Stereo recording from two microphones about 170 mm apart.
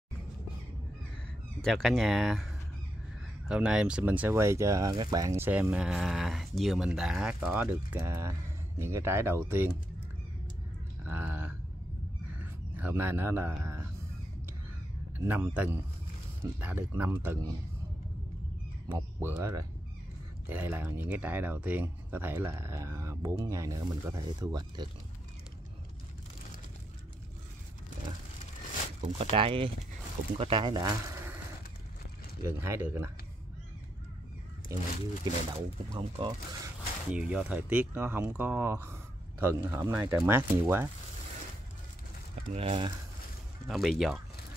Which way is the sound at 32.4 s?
15° right (ahead or behind).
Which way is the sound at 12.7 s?
10° right (ahead or behind).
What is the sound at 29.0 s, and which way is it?
Speech, 30° right (ahead or behind).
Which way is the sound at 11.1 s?
10° right (ahead or behind).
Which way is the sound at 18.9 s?
15° right (ahead or behind).